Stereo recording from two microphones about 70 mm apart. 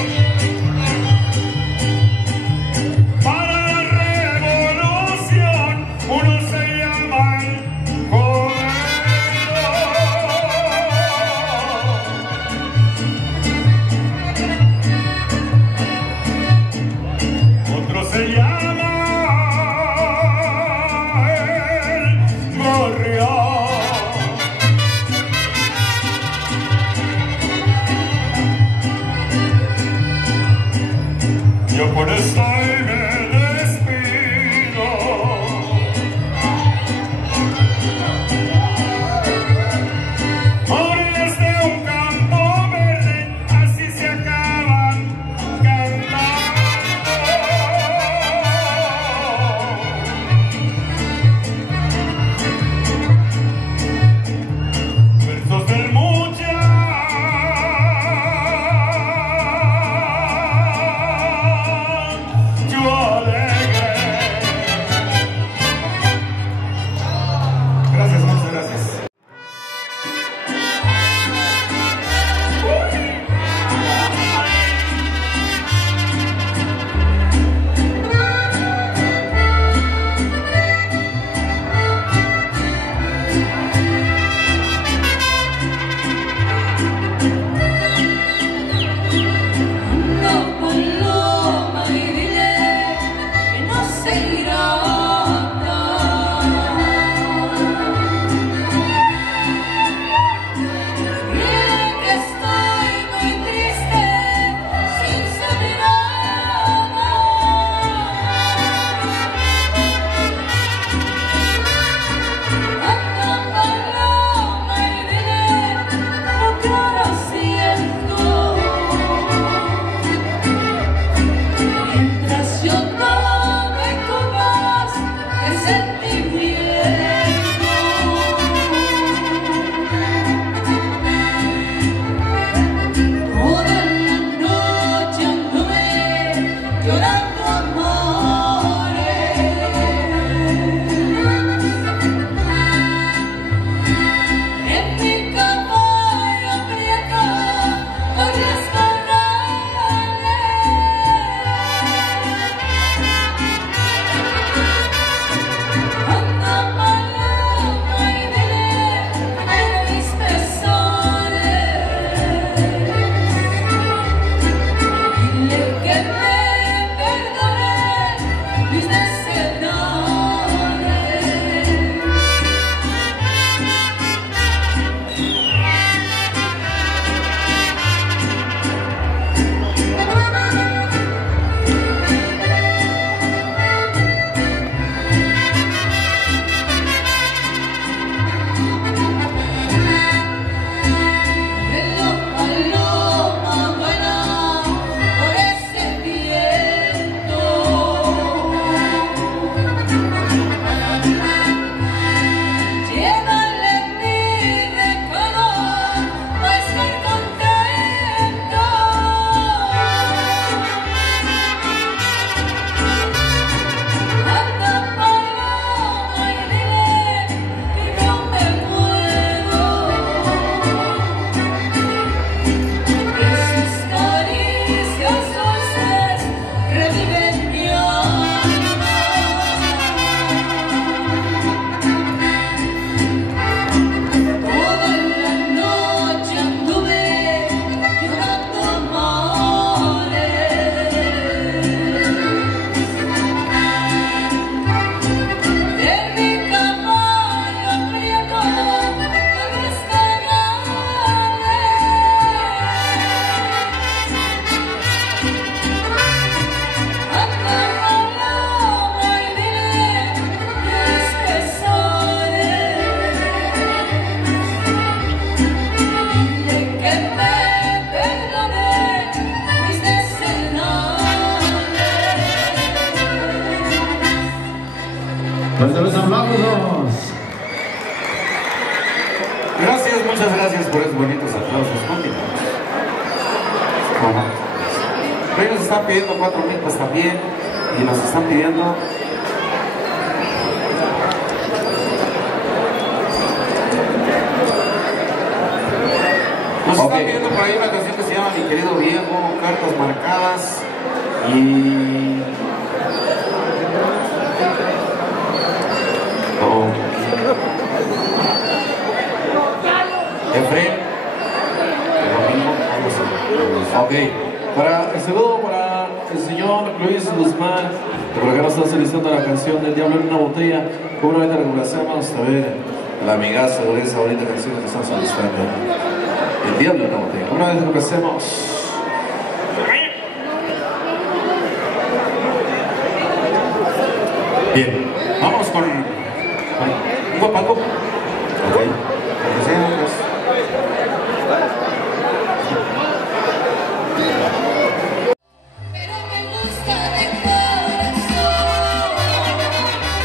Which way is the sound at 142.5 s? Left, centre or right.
Right.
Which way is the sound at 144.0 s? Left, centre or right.
Left.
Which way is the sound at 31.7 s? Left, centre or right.
Left.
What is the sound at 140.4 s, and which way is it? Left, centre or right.
Music, left.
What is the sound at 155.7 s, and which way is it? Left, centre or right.
Music, right.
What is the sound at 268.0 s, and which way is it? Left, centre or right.
Music, left.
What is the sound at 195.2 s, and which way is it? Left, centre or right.
Music, right.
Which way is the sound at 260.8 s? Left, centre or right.
Left.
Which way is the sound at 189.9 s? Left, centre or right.
Left.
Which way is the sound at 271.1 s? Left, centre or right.
Left.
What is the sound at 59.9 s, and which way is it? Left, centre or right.
Music, left.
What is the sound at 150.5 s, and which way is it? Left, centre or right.
Music, left.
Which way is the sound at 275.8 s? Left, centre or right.
Left.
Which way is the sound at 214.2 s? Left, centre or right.
Left.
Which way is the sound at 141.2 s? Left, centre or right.
Right.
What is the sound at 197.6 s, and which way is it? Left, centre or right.
Music, left.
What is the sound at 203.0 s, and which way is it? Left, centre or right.
Music, left.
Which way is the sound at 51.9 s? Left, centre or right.
Left.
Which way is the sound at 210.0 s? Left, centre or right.
Centre.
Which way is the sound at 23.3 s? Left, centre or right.
Left.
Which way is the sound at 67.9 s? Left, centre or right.
Left.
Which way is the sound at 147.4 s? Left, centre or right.
Left.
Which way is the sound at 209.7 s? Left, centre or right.
Centre.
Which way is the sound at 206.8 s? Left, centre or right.
Left.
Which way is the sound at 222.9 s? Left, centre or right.
Left.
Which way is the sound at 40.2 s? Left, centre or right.
Left.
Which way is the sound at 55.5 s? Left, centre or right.
Left.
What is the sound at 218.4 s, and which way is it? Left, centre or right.
Music, left.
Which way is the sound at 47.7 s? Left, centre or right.
Left.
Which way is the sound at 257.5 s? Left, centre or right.
Left.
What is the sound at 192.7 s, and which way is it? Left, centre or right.
Music, left.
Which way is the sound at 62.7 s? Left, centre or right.
Left.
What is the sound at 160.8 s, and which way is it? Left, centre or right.
Music, right.